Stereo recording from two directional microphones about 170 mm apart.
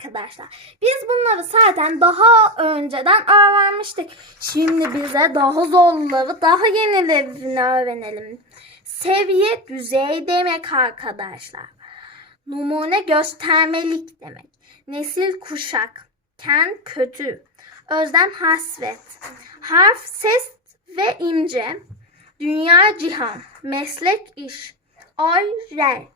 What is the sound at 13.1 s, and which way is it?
A woman's voice, 30° right (ahead or behind).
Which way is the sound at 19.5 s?
25° right (ahead or behind).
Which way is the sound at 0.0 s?
30° right (ahead or behind).